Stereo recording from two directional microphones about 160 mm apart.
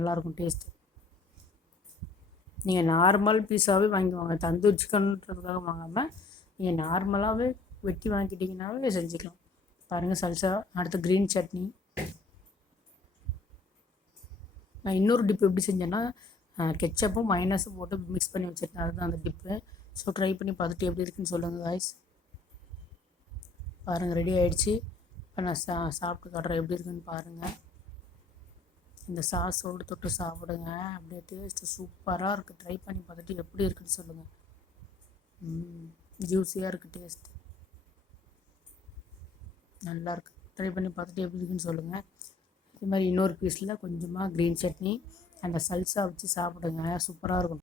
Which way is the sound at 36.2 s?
20° left (ahead or behind).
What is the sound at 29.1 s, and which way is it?
A woman's voice, 30° left (ahead or behind).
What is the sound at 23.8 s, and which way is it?
A woman's voice, 25° left (ahead or behind).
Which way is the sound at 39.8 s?
25° left (ahead or behind).